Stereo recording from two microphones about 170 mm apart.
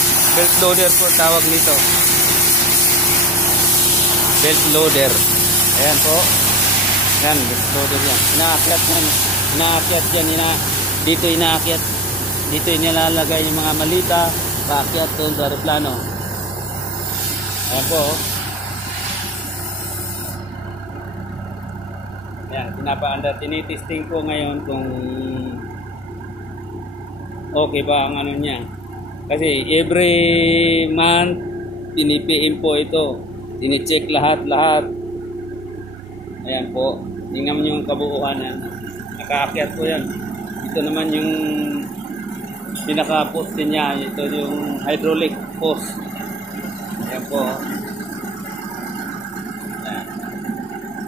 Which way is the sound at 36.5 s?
20° left (ahead or behind).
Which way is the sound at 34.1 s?
30° left (ahead or behind).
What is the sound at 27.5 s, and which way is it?
Speech, 40° left (ahead or behind).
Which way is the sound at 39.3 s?
10° left (ahead or behind).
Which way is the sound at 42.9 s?
5° left (ahead or behind).